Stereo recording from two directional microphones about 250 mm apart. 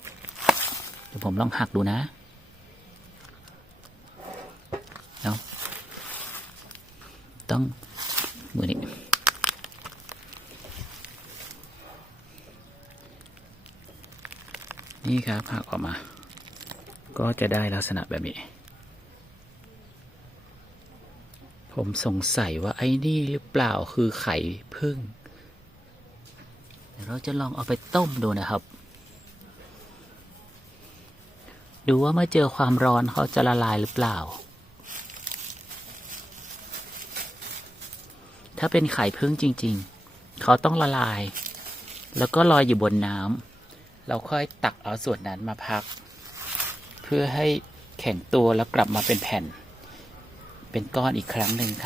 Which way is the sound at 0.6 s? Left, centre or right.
Centre.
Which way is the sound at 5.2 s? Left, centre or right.
Centre.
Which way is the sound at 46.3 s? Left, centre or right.
Centre.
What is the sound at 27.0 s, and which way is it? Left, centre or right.
Speech, centre.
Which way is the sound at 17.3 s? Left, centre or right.
Centre.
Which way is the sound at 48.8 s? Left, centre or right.
Centre.